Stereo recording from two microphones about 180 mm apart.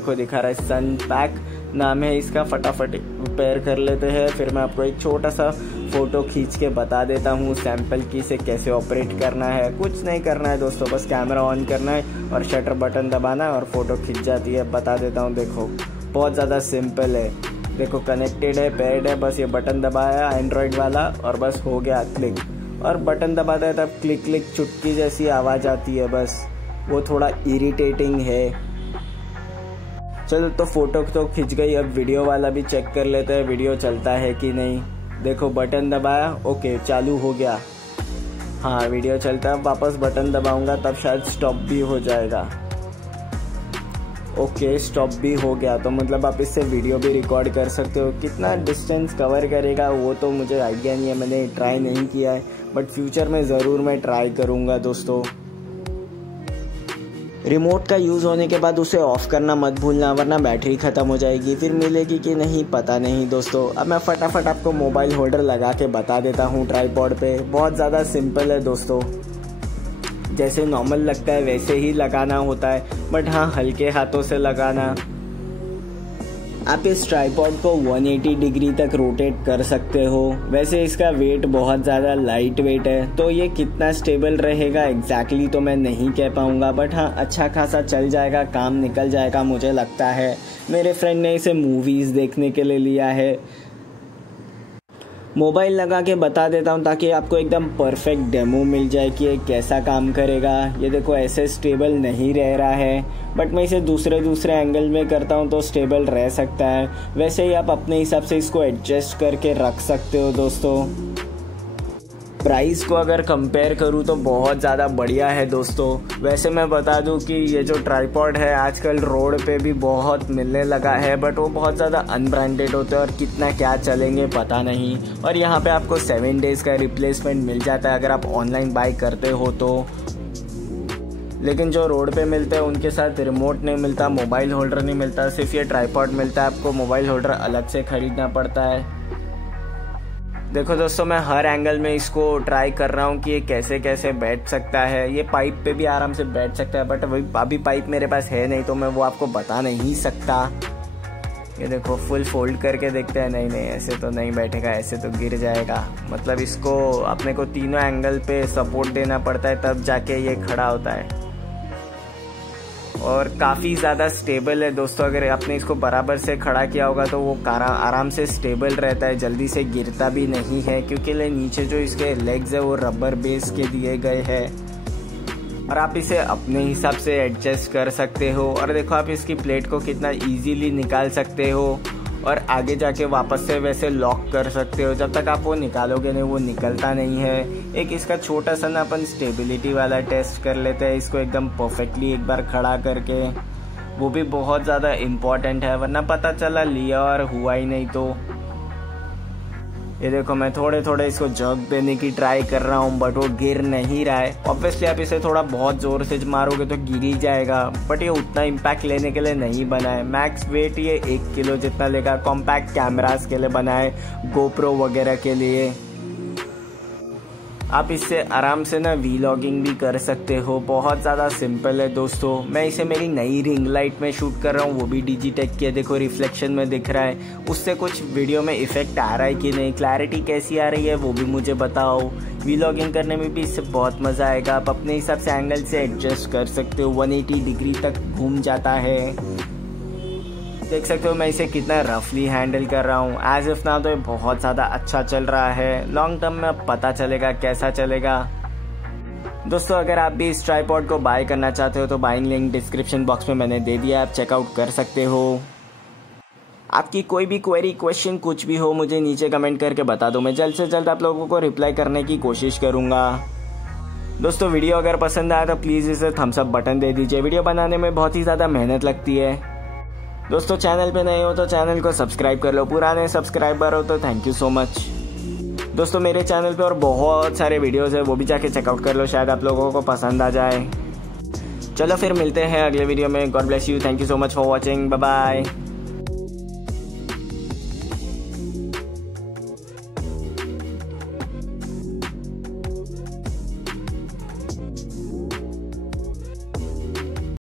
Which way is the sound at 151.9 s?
10° left (ahead or behind).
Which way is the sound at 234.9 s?
15° left (ahead or behind).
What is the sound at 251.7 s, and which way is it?
Speech, 15° left (ahead or behind).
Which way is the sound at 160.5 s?
10° left (ahead or behind).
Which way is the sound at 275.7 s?
15° left (ahead or behind).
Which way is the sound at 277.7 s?
15° left (ahead or behind).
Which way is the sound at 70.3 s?
10° left (ahead or behind).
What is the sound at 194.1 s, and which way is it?
Speech, 5° left (ahead or behind).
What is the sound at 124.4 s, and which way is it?
Speech, 35° left (ahead or behind).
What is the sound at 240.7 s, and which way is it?
Speech, 10° left (ahead or behind).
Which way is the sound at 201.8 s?
Centre (ahead or behind).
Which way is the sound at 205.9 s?
5° left (ahead or behind).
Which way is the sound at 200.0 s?
10° left (ahead or behind).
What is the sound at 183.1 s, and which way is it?
Speech, 5° left (ahead or behind).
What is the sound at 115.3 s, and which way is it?
Speech, 15° left (ahead or behind).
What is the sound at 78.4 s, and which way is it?
Speech, centre (ahead or behind).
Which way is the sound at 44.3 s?
5° left (ahead or behind).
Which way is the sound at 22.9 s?
10° left (ahead or behind).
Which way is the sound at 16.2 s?
10° left (ahead or behind).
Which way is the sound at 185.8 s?
15° left (ahead or behind).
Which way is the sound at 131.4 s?
20° left (ahead or behind).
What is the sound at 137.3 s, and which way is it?
Speech, 25° left (ahead or behind).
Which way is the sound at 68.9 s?
15° left (ahead or behind).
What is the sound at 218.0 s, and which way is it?
Speech, 5° left (ahead or behind).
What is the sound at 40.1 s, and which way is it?
Speech, 15° left (ahead or behind).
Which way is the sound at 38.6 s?
5° left (ahead or behind).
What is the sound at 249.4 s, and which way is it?
Speech, 15° left (ahead or behind).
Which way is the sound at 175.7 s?
15° left (ahead or behind).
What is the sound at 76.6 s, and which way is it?
Speech, 10° left (ahead or behind).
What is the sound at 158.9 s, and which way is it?
Speech, 15° left (ahead or behind).